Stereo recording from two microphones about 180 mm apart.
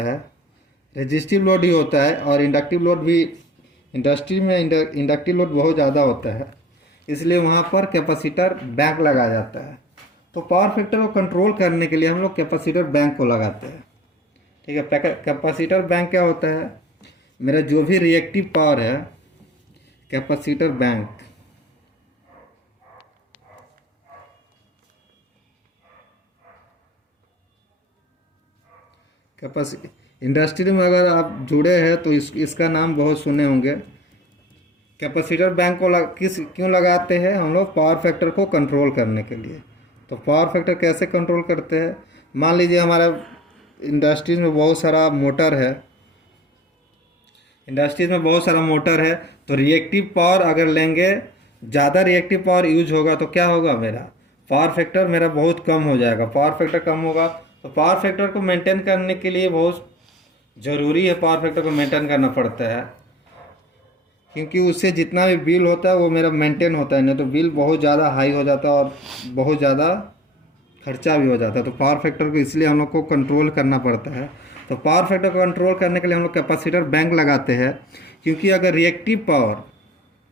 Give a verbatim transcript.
है, resistive load ही होता है और इंडक्टिव लोड भी इंडस्ट्री में इंडक्टिव लोड बहुत ज़्यादा होता है, इसलिए वहाँ पर कैपेसिटर बैंक लगाया जाता है। तो पावर फैक्टर को कंट्रोल करने के लिए हम लोग कैपेसिटर बैंक को लगाते हैं। ठीक है, कैपेसिटर बैंक क्या होता है, मेरा जो भी रिएक्टिव पावर है कैपेसिटर बैंक कैपेसिटी इंडस्ट्री में अगर आप जुड़े हैं तो इस इसका नाम बहुत सुने होंगे। कैपेसिटर बैंक को लग, किस क्यों लगाते हैं हम लोग, पावर फैक्टर को कंट्रोल करने के लिए। तो पावर फैक्टर कैसे कंट्रोल करते हैं, मान लीजिए हमारा इंडस्ट्रीज में बहुत सारा मोटर है इंडस्ट्रीज में बहुत सारा मोटर है तो रिएक्टिव पावर अगर लेंगे, ज़्यादा रिएक्टिव पावर यूज होगा तो क्या होगा, मेरा पावर फैक्टर मेरा बहुत कम हो जाएगा। पावर फैक्टर कम होगा तो पावर फैक्टर को मेंटेन करने के लिए बहुत ज़रूरी है, पावर फैक्टर को मेंटेन करना पड़ता है, क्योंकि उससे जितना भी बिल होता है वो मेरा मेंटेन होता है, नहीं तो बिल बहुत ज़्यादा हाई हो जाता है और बहुत ज़्यादा खर्चा भी हो जाता है। तो पावर फैक्टर को इसलिए हम लोग को कंट्रोल करना पड़ता है। तो पावर फैक्टर को कंट्रोल करने के लिए हम लोग कैपेसिटर बैंक लगाते हैं, क्योंकि अगर रिएक्टिव पावर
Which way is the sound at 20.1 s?
75° left (ahead or behind).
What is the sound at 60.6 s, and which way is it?
Speech, 70° left (ahead or behind).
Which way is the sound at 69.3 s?
85° left.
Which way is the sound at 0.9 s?
75° left (ahead or behind).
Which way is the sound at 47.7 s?
75° left (ahead or behind).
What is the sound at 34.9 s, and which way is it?
Speech, 80° left.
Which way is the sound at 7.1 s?
65° left (ahead or behind).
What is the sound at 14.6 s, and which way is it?
Speech, 85° left.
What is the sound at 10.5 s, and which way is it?
Speech, 65° left (ahead or behind).